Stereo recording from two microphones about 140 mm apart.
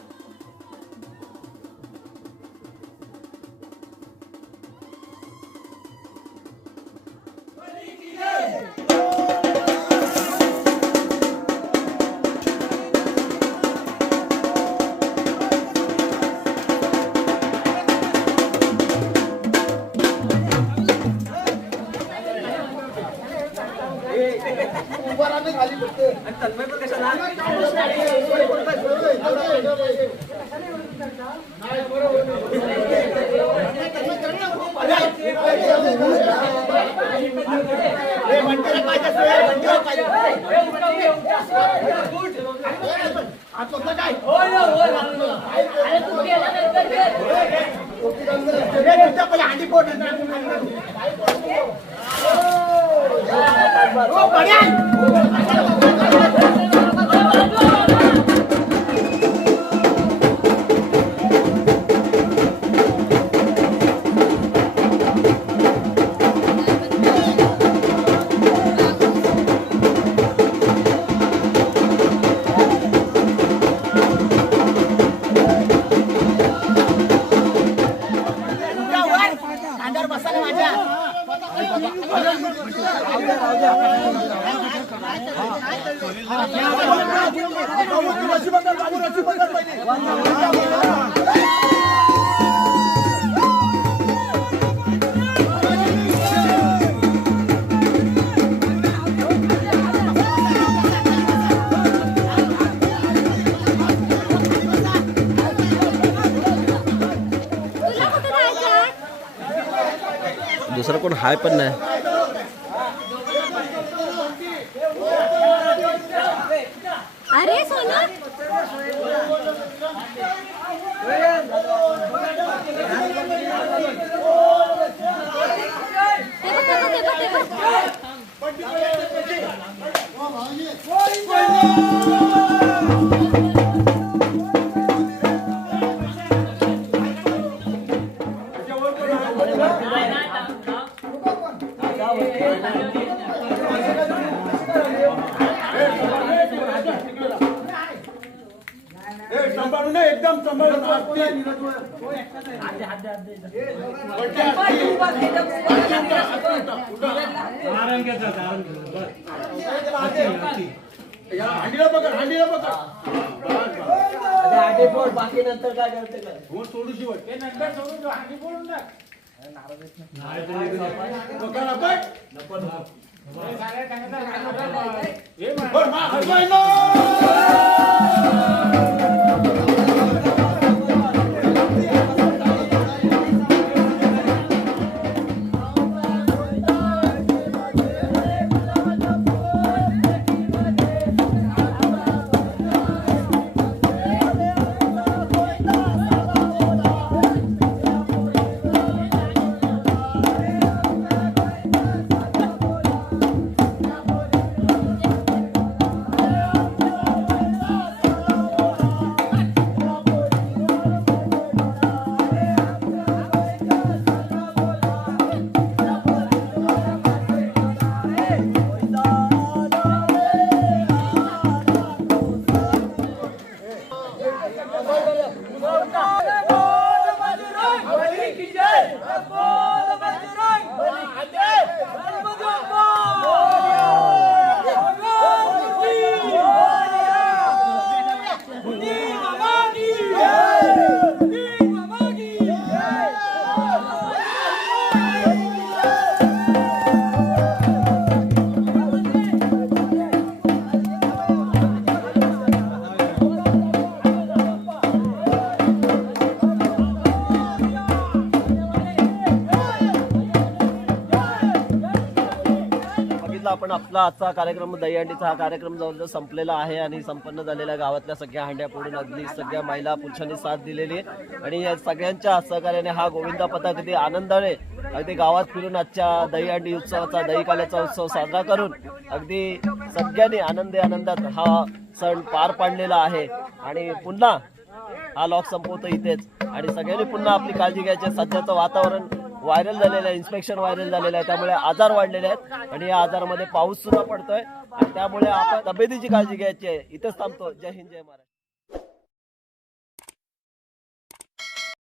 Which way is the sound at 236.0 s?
10° right (ahead or behind).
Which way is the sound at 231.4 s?
10° right (ahead or behind).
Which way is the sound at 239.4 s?
5° right (ahead or behind).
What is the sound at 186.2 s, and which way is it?
Music, 45° right (ahead or behind).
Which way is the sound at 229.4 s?
5° right (ahead or behind).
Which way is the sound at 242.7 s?
5° right (ahead or behind).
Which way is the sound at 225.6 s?
5° right (ahead or behind).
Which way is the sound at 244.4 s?
5° right (ahead or behind).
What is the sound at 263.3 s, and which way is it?
Speech, 10° right (ahead or behind).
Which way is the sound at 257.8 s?
60° left (ahead or behind).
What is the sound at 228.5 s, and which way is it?
Battle cry, 10° right (ahead or behind).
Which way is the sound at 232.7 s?
10° right (ahead or behind).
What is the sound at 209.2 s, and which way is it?
Music, 50° right (ahead or behind).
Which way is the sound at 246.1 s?
55° left (ahead or behind).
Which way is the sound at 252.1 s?
55° left (ahead or behind).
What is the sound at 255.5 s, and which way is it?
Music, 75° left (ahead or behind).